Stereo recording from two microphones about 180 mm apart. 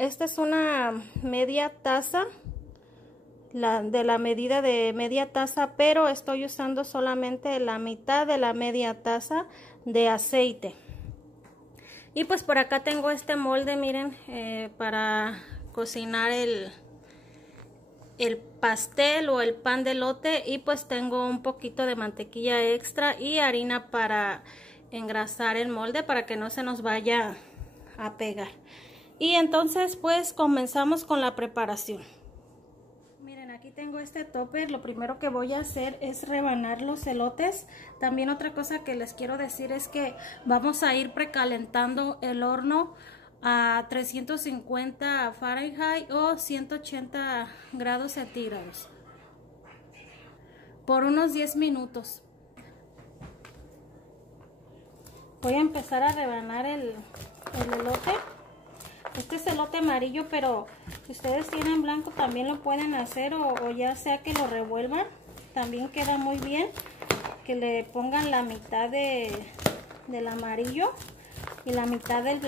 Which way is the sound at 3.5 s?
10° left (ahead or behind).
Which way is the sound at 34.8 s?
20° left (ahead or behind).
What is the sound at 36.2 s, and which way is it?
A woman's voice, 40° left (ahead or behind).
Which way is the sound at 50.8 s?
65° left (ahead or behind).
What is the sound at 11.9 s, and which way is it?
Speech, 10° left (ahead or behind).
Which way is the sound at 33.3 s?
55° left (ahead or behind).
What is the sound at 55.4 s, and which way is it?
Speech, 35° left (ahead or behind).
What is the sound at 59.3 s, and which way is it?
Speech, 35° left (ahead or behind).